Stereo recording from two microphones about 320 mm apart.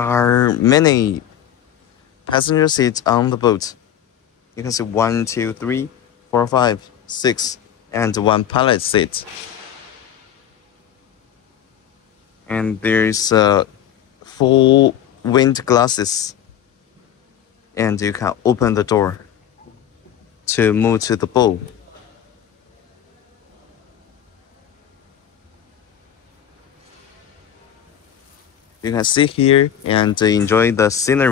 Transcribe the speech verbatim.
are many passenger seats on the boat. You can see one, two, three, four, five, six, and one pilot seat. And there's uh, full wind glasses. And you can open the door to move to the bow. You can sit here and enjoy the scenery.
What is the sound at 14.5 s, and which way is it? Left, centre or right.
Speech, left.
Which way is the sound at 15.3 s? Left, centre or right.
Centre.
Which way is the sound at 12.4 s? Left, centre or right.
Centre.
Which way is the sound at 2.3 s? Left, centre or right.
Centre.